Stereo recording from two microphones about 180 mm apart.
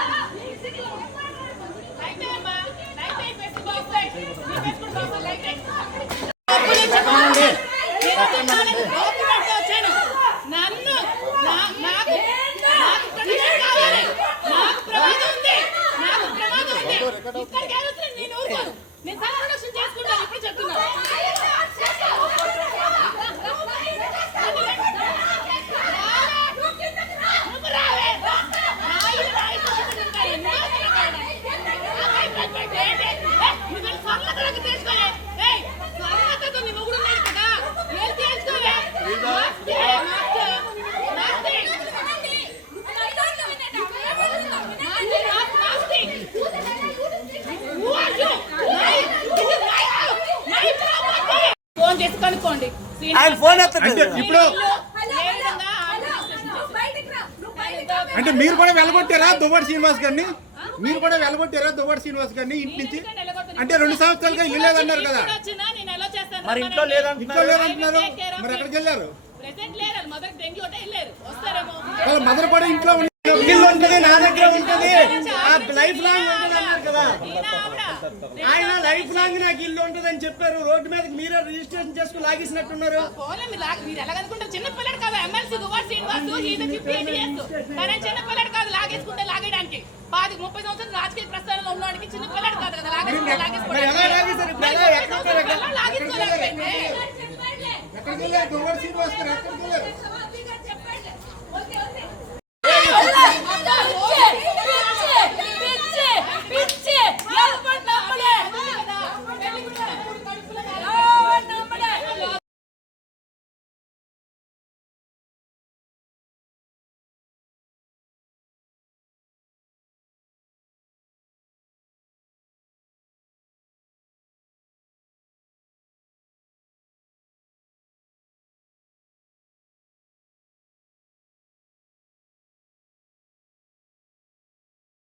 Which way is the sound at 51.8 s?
Centre (ahead or behind).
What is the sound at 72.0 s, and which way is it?
A man's voice, 80° right.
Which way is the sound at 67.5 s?
75° right (ahead or behind).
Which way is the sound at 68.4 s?
75° right (ahead or behind).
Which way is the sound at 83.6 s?
Centre (ahead or behind).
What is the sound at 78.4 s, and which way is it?
A man's voice, 75° right (ahead or behind).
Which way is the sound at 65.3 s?
Centre (ahead or behind).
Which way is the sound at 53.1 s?
15° left (ahead or behind).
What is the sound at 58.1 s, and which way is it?
A man's voice, 75° right (ahead or behind).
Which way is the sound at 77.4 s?
Centre (ahead or behind).